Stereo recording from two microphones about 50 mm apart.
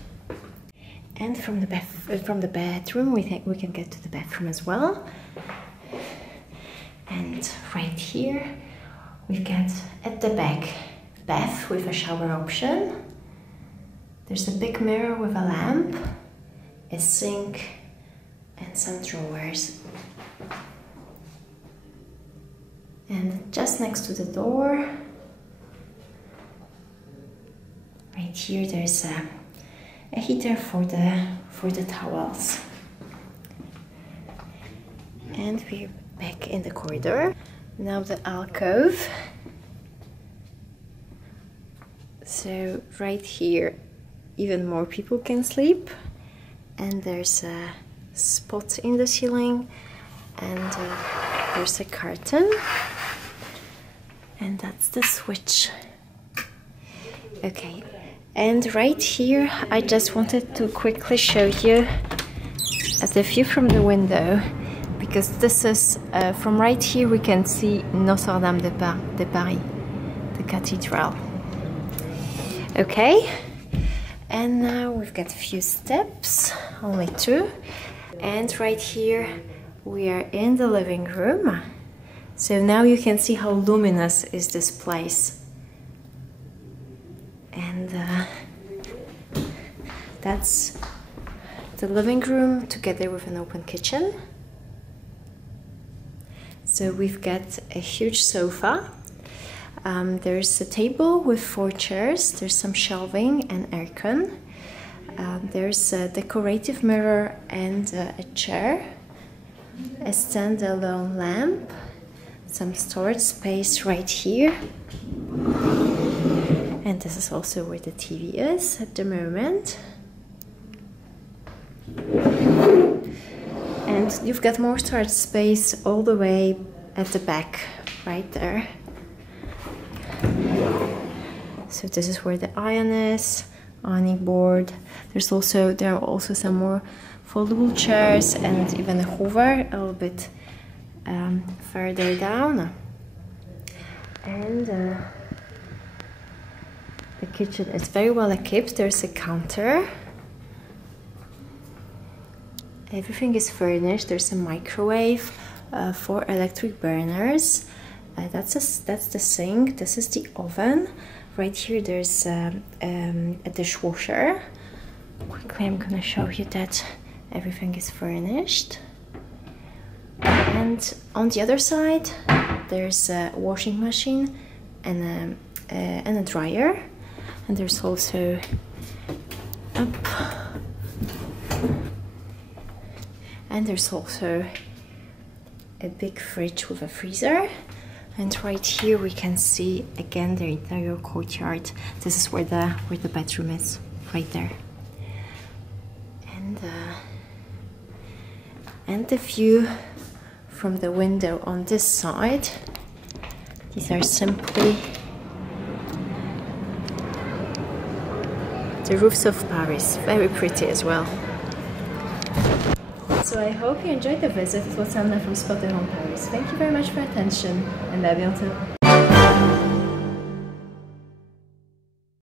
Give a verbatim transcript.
And from the bath from the bedroom, we think we can get to the bathroom as well. And right here, we get at the back bath with a shower option. There's a big mirror with a lamp, a sink, and some drawers. And just next to the door, right here, there's a, a heater for the for the towels. And we're back in the corridor. Now the alcove. So right here, even more people can sleep. And there's a spot in the ceiling, and uh, there's a curtain. And that's the switch. Okay, and right here, I just wanted to quickly show you the view from the window, because this is, uh, from right here we can see Notre-Dame de, Par de Paris, the cathedral. Okay, and now we've got a few steps, only two, and right here we are in the living room. So now you can see how luminous is this place. And uh, that's the living room together with an open kitchen. So we've got a huge sofa. Um, there's a table with four chairs. There's some shelving and aircon. Um, there's a decorative mirror and uh, a chair, a standalone lamp, some storage space right here. And this is also where the T V is at the moment. And you've got more storage space all the way at the back, right there. So this is where the iron is, ironing board. There's also there are also some more foldable chairs and even a hoover a little bit um, further down. And uh, the kitchen is very well equipped. There's a counter. Everything is furnished. There's a microwave, uh, four electric burners. Uh, that's a, that's the sink. This is the oven. Right here, there's uh, um, a dishwasher. Quickly, I'm gonna show you that everything is furnished. And on the other side, there's a washing machine and a, uh, and a dryer. And there's also up, and there's also a big fridge with a freezer. And right here we can see again the entire courtyard. This is where the where the bedroom is, right there. And uh, and the view from the window on this side. These are simply the roofs of Paris, very pretty as well. So I hope you enjoyed the visit. It was Anna from Spot at Home Paris. Thank you very much for your attention, and à bientôt.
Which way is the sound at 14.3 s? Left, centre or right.
Centre.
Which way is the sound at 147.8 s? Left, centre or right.
Centre.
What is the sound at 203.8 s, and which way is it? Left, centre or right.
Speech, centre.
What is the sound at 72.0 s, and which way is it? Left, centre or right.
A woman's voice, centre.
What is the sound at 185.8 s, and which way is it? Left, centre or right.
Speech, centre.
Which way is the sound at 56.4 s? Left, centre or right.
Centre.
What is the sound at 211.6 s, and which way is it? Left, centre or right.
Run, centre.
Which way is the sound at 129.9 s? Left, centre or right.
Centre.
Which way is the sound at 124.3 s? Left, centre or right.
Centre.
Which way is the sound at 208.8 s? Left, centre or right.
Centre.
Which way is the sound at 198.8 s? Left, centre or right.
Centre.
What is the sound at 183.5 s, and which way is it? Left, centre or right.
Speech, centre.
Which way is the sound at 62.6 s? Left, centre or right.
Centre.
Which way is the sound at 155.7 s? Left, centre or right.
Centre.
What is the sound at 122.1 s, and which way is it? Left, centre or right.
Vehicle, centre.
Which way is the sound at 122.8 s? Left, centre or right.
Centre.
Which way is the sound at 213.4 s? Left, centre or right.
Right.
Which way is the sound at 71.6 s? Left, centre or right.
Centre.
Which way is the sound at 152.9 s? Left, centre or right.
Centre.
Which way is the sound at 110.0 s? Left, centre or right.
Centre.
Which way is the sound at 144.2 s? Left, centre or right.
Left.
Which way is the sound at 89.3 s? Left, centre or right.
Centre.